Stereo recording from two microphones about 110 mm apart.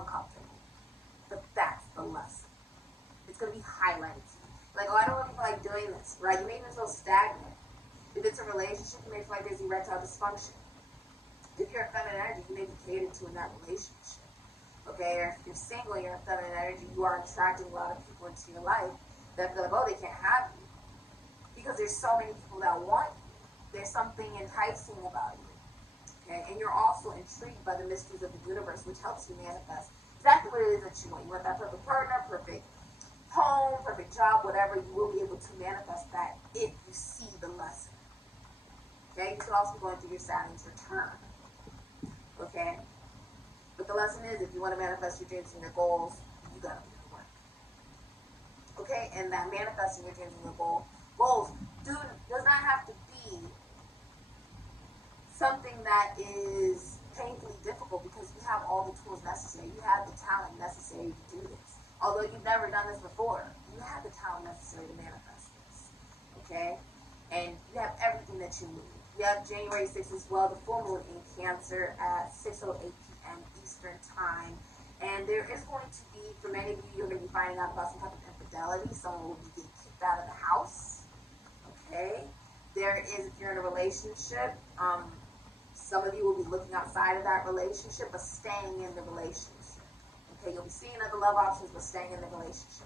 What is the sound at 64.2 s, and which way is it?
Speech, 20° right (ahead or behind).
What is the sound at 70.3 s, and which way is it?
Speech, 5° right (ahead or behind).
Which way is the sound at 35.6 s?
15° right (ahead or behind).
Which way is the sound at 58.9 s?
Centre (ahead or behind).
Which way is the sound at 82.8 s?
5° right (ahead or behind).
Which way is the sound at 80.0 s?
15° right (ahead or behind).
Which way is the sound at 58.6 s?
10° right (ahead or behind).